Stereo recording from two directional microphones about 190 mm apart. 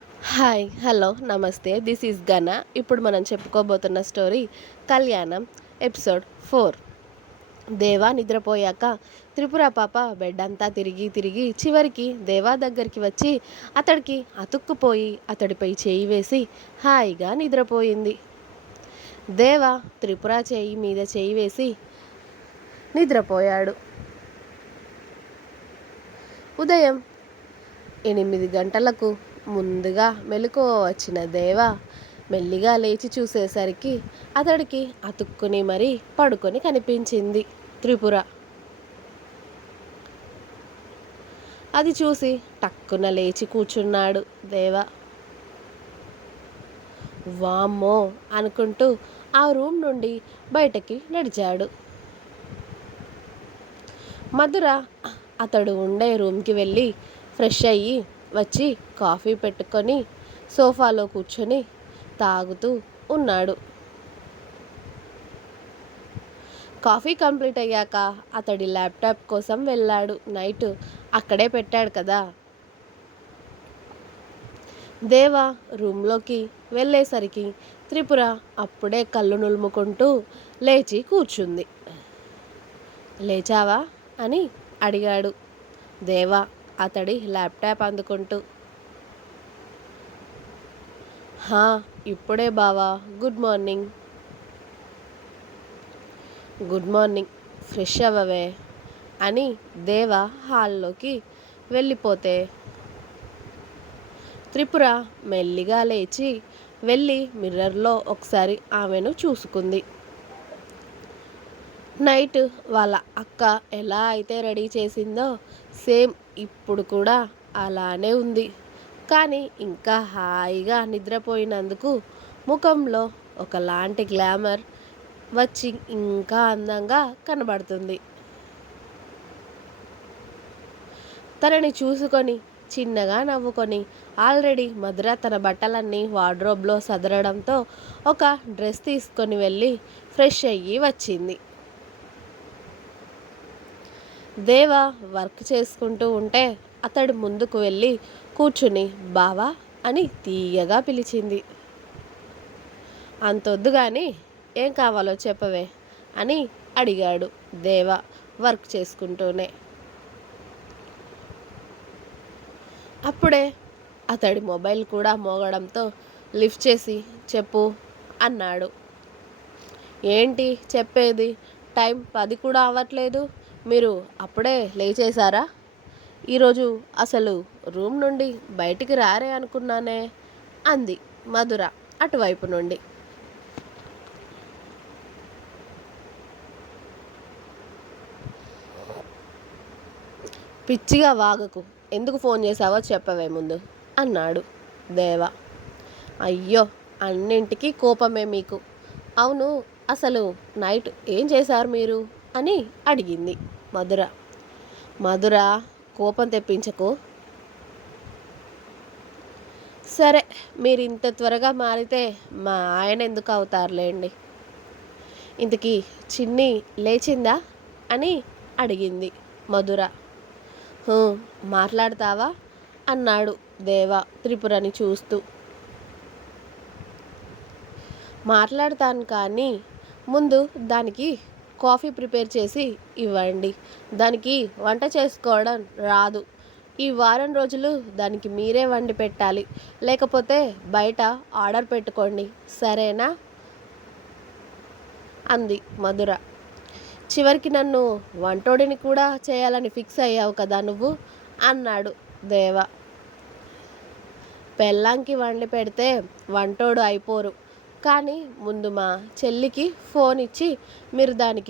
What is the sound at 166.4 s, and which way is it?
A woman's voice, 40° right (ahead or behind).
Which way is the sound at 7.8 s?
40° right (ahead or behind).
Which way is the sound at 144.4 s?
30° right (ahead or behind).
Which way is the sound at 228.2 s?
35° right (ahead or behind).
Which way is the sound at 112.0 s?
35° right (ahead or behind).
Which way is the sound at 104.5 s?
35° right (ahead or behind).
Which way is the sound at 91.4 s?
35° right (ahead or behind).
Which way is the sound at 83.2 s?
35° right (ahead or behind).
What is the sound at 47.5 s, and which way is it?
Speech, 35° right (ahead or behind).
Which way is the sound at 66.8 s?
35° right (ahead or behind).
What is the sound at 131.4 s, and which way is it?
Speech, 35° right (ahead or behind).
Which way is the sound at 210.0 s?
35° right (ahead or behind).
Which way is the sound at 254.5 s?
35° right (ahead or behind).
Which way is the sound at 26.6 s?
20° right (ahead or behind).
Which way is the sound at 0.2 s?
50° right (ahead or behind).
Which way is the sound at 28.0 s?
25° right (ahead or behind).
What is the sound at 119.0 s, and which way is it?
Speech, 35° right (ahead or behind).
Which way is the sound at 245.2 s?
35° right (ahead or behind).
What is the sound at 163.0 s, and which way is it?
A woman's voice, 40° right (ahead or behind).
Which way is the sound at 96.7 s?
35° right (ahead or behind).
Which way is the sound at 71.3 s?
35° right (ahead or behind).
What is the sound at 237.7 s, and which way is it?
Speech, 30° right (ahead or behind).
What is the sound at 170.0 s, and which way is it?
A woman's voice, 35° right (ahead or behind).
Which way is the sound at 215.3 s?
35° right (ahead or behind).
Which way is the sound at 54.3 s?
30° right (ahead or behind).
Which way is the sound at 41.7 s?
35° right (ahead or behind).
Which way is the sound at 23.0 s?
15° right (ahead or behind).